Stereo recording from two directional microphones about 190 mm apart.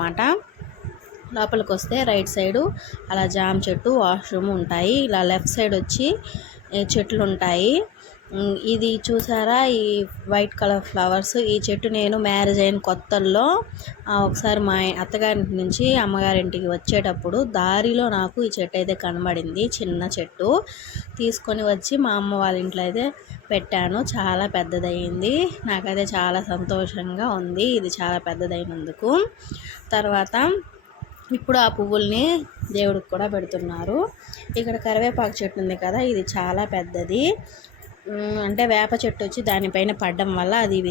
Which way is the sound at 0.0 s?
45° left (ahead or behind).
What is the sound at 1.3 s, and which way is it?
Speech, 30° left (ahead or behind).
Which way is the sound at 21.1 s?
30° left (ahead or behind).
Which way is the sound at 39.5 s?
35° left (ahead or behind).